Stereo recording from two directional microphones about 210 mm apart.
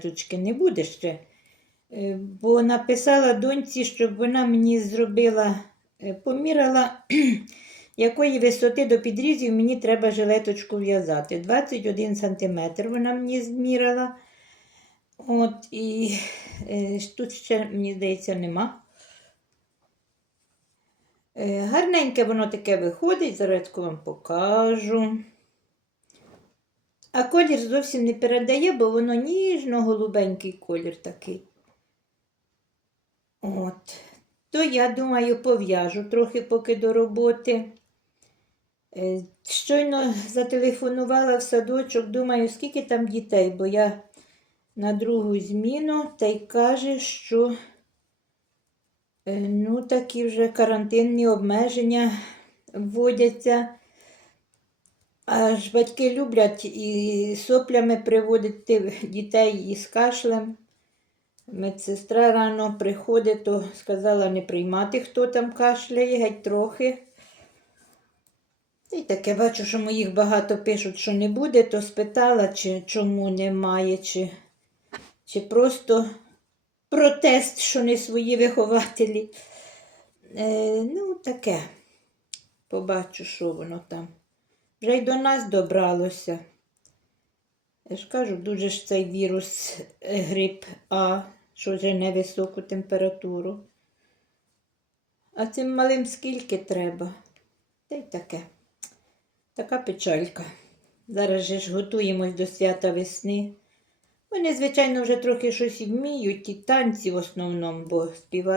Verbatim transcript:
не буде ще. Бо написала доньці, щоб вона мені зробила, поміряла, якої висоти до підрізів мені треба жилеточку в'язати. двадцять один сантиметр вона мені зміряла. От, і е, тут ще, мені здається, нема. Е, гарненьке воно таке виходить, зараз вам покажу. А колір зовсім не передає, бо воно ніжно-голубенький колір такий. От. То я думаю, пов'яжу трохи поки до роботи. Е, щойно зателефонувала в садочок, думаю, скільки там дітей, бо я на другу зміну, та й каже, що е, ну, такі вже карантинні обмеження вводяться. Аж батьки люблять і соплями приводити дітей із кашлем. Медсестра рано приходить, то сказала не приймати, хто там кашляє, геть трохи. І таке бачу, що моїх багато пишуть, що не буде, то спитала, чи чому немає, чи, чи просто протест, що не свої вихователі. Е, ну, таке. Побачу, що воно там. Вже й до нас добралося. Я ж кажу, дуже ж цей вірус, грип А, що жене високу температуру. А цим малим скільки треба? Та й таке. Така печалька. Зараз же ж готуємось до свята весни. Вони, звичайно, вже трохи щось вміють, і танці в основному, бо співають.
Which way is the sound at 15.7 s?
55° left (ahead or behind).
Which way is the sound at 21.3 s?
50° left (ahead or behind).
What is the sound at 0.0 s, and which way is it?
Speech, 60° left (ahead or behind).